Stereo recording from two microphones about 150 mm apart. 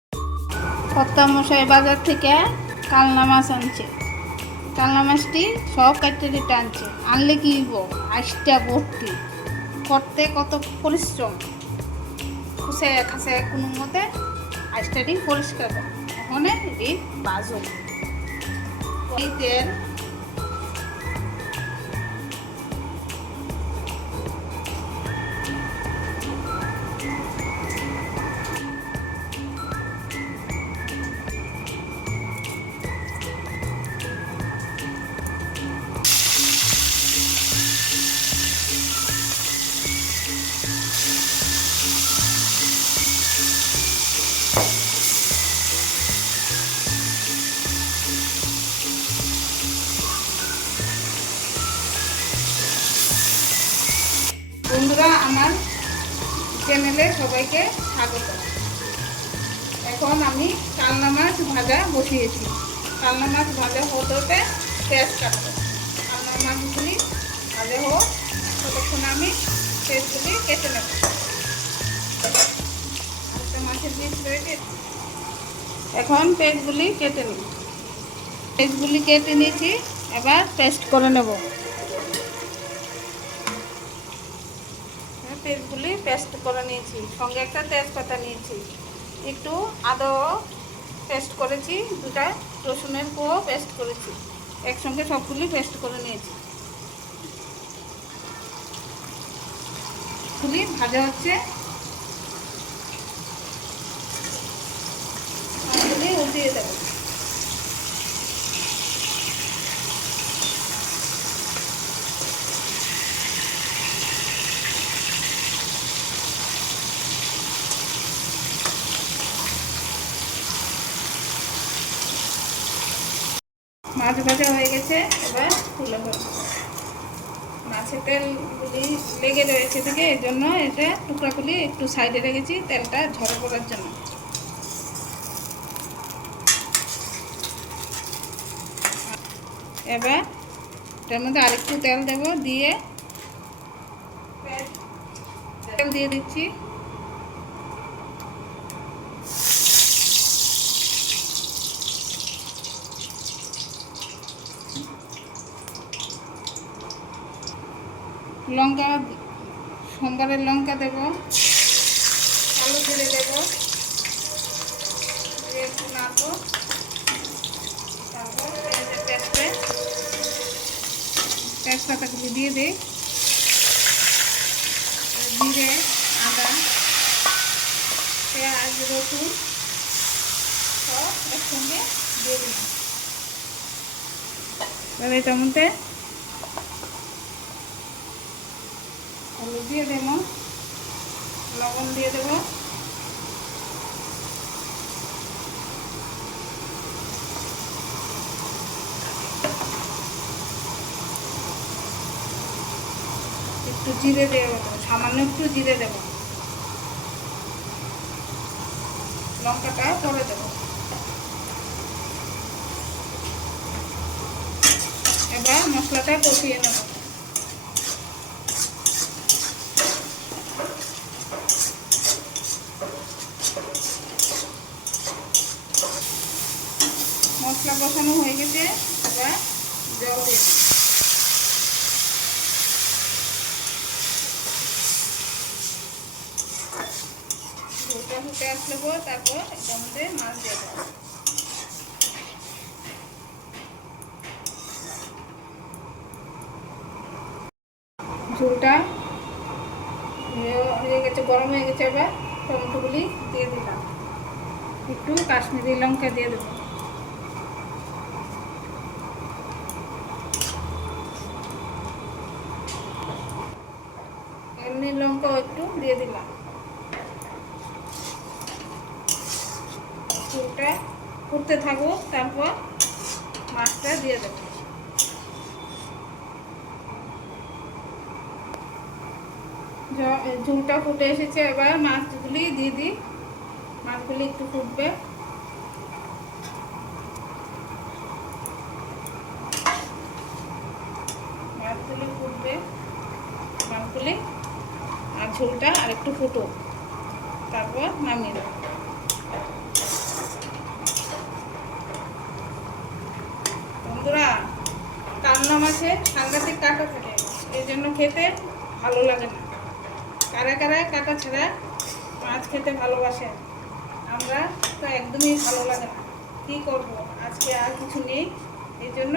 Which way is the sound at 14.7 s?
40° left (ahead or behind).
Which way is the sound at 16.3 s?
55° left (ahead or behind).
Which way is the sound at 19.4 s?
65° left (ahead or behind).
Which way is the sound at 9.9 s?
50° left (ahead or behind).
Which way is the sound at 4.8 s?
60° left (ahead or behind).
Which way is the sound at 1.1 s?
70° left (ahead or behind).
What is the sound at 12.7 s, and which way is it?
A woman's voice, 35° left (ahead or behind).